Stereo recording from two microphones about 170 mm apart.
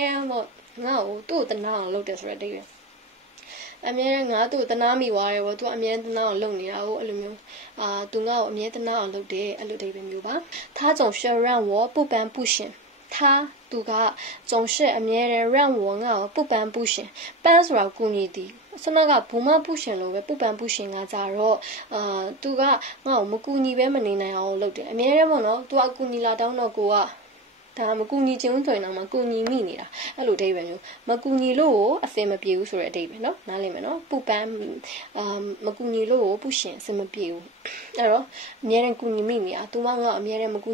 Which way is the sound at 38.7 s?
40° right (ahead or behind).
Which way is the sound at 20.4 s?
45° right (ahead or behind).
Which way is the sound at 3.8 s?
70° right (ahead or behind).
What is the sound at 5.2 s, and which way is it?
Speech, 45° right (ahead or behind).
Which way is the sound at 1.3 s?
45° right (ahead or behind).